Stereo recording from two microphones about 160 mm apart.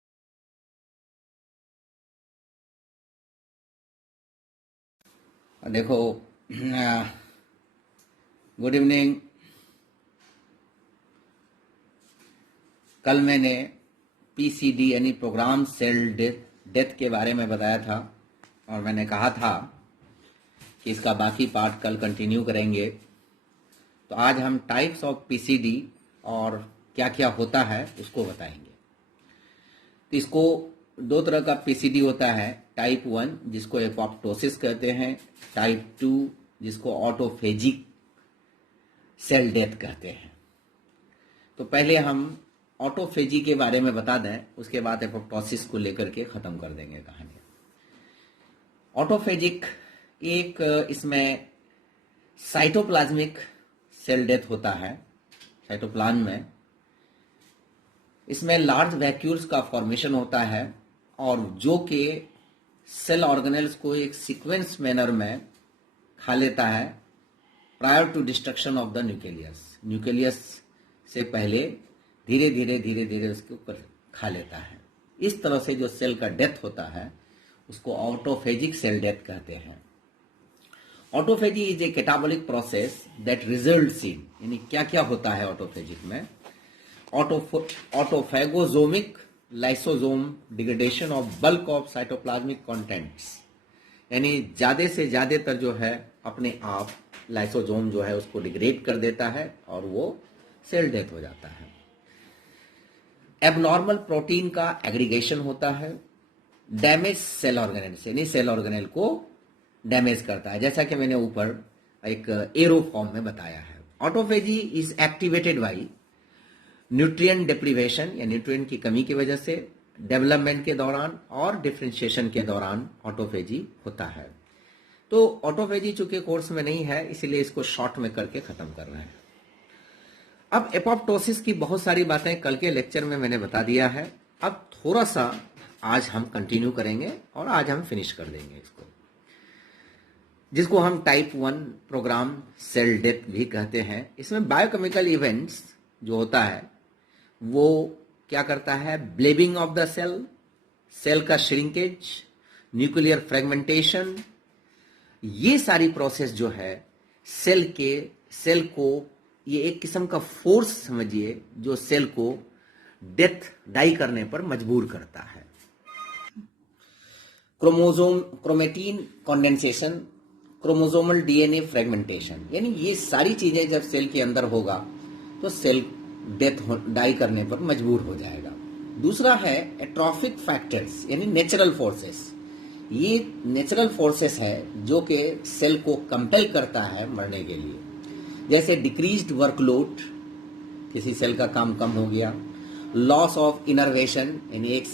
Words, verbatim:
देखो, good evening. कल मैंने पीसीडी यानी प्रोग्राम सेल डेथ डेथ के बारे में बताया था और मैंने कहा था कि इसका बाकी पार्ट कल कंटिन्यू करेंगे। तो आज हम टाइप्स ऑफ पीसीडी और क्या क्या होता है उसको बताएंगे। तो इसको दो तरह का पीसीडी होता है, टाइप वन जिसको एपोप्टोसिस कहते हैं, टाइप टू जिसको ऑटोफेजिक सेल डेथ कहते हैं। तो पहले हम ऑटोफेजी के बारे में बता दें, उसके बाद एपोप्टोसिस को लेकर के खत्म कर देंगे कहानी। ऑटोफेजिक एक इसमें साइटोप्लाज्मिक सेल डेथ होता है, साइटोप्लाज्म में इसमें लार्ज वैक्यूल्स का फॉर्मेशन होता है और जो कि सेल ऑर्गेनेल्स को एक सीक्वेंस मैनर में खा लेता है prior to destruction of the nucleus. Nucleus से पहले धीरे धीरे धीरे धीरे उसके ऊपर खा लेता है। इस तरह से जो सेल का डेथ होता है उसको ऑटोफेजिक सेल डेथ कहते हैं। Autophagy is a catabolic process that results in, यानी क्या क्या होता है ऑटोफेजिक में, ऑटोफेगोसोमिक lysosome degradation of bulk of cytoplasmic contents, यानी ज्यादा से ज्यादातर जो है अपने आप लाइसोसोम जो है उसको डिग्रेड कर देता है और वो सेल डेथ हो जाता है। एबनॉर्मल प्रोटीन का एग्रीगेशन होता है, डैमेज सेल ऑर्गेनेल, यानी सेल ऑर्गेनेल को डैमेज करता है, जैसा कि मैंने ऊपर एक एरो फॉर्म में बताया है। Autophagy is activated by nutrient deprivation या न्यूट्रिएंट की कमी की वजह से, डेवलपमेंट के दौरान और डिफरेंशिएशन के दौरान ऑटोफेजी होता है। तो ऑटोफेजी चूंकि कोर्स में नहीं है इसलिए इसको शॉर्ट में करके खत्म कर रहे हैं। अब एपोप्टोसिस की बहुत सारी बातें कल के लेक्चर में मैंने बता दिया है, अब थोड़ा सा आज हम कंटिन्यू करेंगे और आज हम फिनिश कर देंगे इसको, जिसको हम type one programme cell death भी कहते हैं। इसमें बायोकेमिकल इवेंट्स जो होता है वो क्या करता है, ब्लेबिंग ऑफ द सेल, सेल का श्रिंकेज, न्यूक्लियर फ्रेगमेंटेशन, ये सारी प्रोसेस जो है सेल के सेल को, ये एक किस्म का फोर्स समझिए जो सेल को डेथ डाई करने पर मजबूर करता है। Chromosome chromatin condensation, chromosomal DNA fragmentation, यानी ये सारी चीजें जब सेल के अंदर होगा तो सेल डेथ डाई करने पर मजबूर हो जाएगा। दूसरा है एट्रोफिक फैक्टर्स यानी नेचुरल फोर्सेस, ये नेचुरल फोर्सेस है जो कि सेल को कंपेल करता है मरने के लिए, जैसे डिक्रीज्ड वर्कलोड, किसी सेल का काम कम हो गया, लॉस ऑफ इनर्वेशन यानी एक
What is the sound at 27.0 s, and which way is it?
Speech, 35° left (ahead or behind).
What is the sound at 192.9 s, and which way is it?
Speech, 35° left (ahead or behind).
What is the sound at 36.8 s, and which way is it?
Speech, 40° left (ahead or behind).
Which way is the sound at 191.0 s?
30° left (ahead or behind).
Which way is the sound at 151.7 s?
30° left (ahead or behind).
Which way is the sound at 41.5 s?
35° left (ahead or behind).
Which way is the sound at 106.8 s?
30° left (ahead or behind).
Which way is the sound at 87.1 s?
35° left (ahead or behind).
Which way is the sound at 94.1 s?
30° left (ahead or behind).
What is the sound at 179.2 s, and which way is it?
Speech, 35° left (ahead or behind).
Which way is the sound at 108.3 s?
35° left (ahead or behind).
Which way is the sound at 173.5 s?
35° left (ahead or behind).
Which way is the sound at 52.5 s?
30° left (ahead or behind).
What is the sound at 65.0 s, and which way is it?
Speech, 35° left (ahead or behind).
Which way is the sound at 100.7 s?
30° left (ahead or behind).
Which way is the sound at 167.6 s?
30° left (ahead or behind).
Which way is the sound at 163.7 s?
15° left (ahead or behind).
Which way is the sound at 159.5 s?
25° left (ahead or behind).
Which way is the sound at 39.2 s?
35° left (ahead or behind).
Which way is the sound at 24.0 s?
35° left (ahead or behind).